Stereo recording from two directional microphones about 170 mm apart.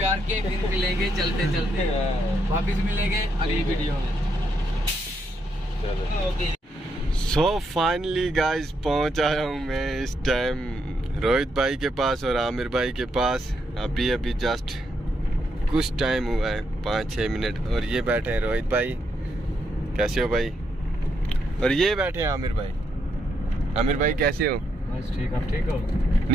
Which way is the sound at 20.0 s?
5° right (ahead or behind).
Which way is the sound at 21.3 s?
5° left (ahead or behind).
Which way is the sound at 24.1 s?
60° right (ahead or behind).